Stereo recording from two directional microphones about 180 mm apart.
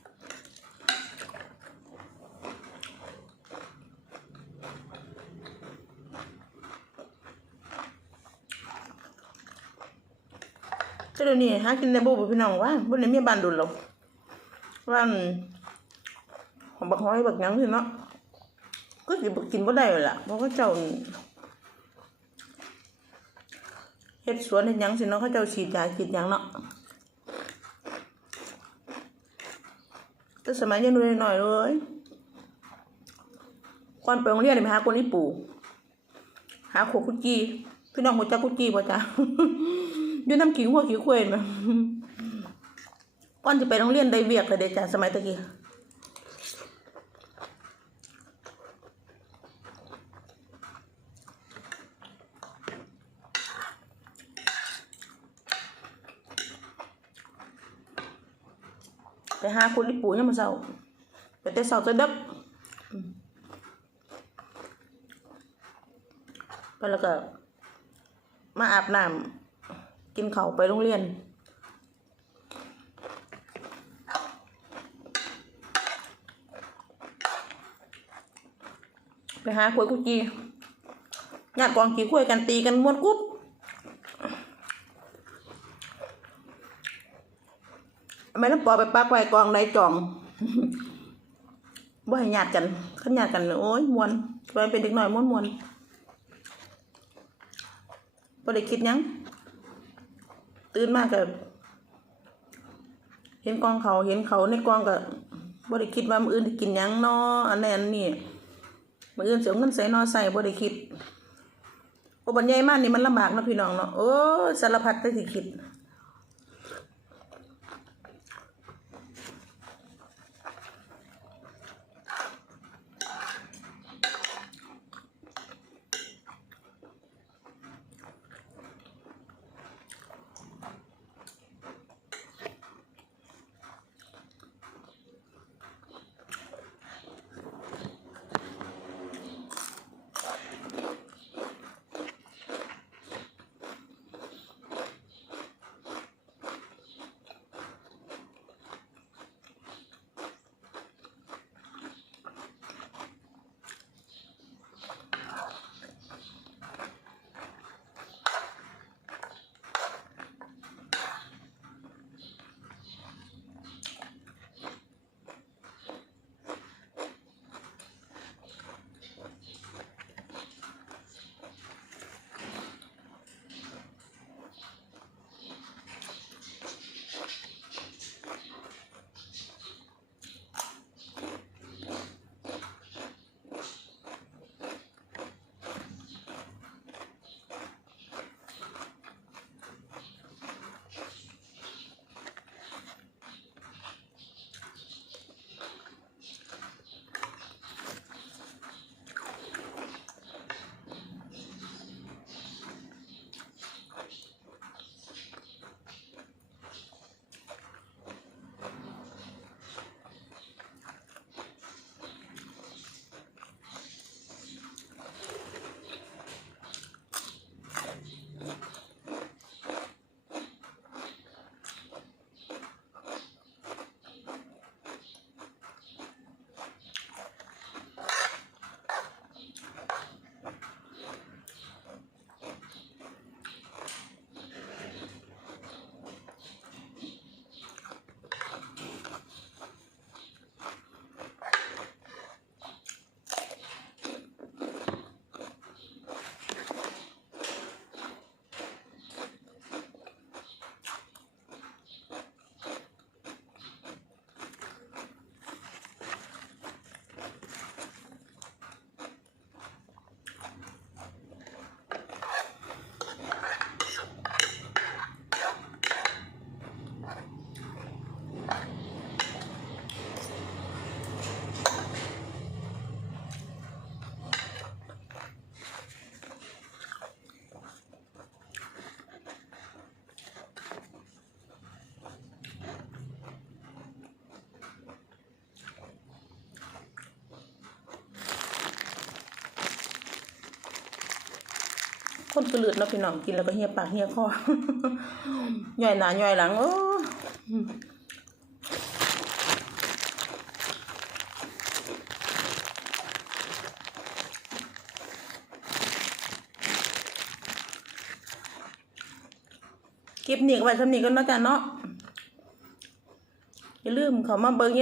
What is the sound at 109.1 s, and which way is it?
Speech, 10° left (ahead or behind).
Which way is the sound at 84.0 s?
10° left (ahead or behind).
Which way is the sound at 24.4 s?
5° left (ahead or behind).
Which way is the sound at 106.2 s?
15° left (ahead or behind).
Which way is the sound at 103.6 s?
10° left (ahead or behind).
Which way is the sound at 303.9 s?
Centre (ahead or behind).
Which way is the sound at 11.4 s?
5° left (ahead or behind).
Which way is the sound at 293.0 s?
15° left (ahead or behind).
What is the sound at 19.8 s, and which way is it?
Speech, 15° left (ahead or behind).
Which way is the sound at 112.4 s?
15° left (ahead or behind).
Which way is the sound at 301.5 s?
15° right (ahead or behind).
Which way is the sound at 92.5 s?
15° left (ahead or behind).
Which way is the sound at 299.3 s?
25° right (ahead or behind).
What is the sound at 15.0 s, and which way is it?
A man's voice, 5° left (ahead or behind).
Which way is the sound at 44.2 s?
10° left (ahead or behind).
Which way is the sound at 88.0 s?
15° left (ahead or behind).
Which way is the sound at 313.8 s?
10° left (ahead or behind).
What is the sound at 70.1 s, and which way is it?
A woman's voice, 5° left (ahead or behind).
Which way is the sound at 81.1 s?
10° left (ahead or behind).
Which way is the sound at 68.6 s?
5° left (ahead or behind).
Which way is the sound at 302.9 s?
5° right (ahead or behind).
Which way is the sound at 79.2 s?
10° left (ahead or behind).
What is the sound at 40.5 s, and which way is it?
Speech, 15° right (ahead or behind).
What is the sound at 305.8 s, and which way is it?
Crumpling, 5° right (ahead or behind).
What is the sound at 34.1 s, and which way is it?
Speech, 15° left (ahead or behind).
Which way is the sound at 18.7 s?
15° right (ahead or behind).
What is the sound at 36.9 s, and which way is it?
Speech, 15° right (ahead or behind).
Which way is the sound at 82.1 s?
10° left (ahead or behind).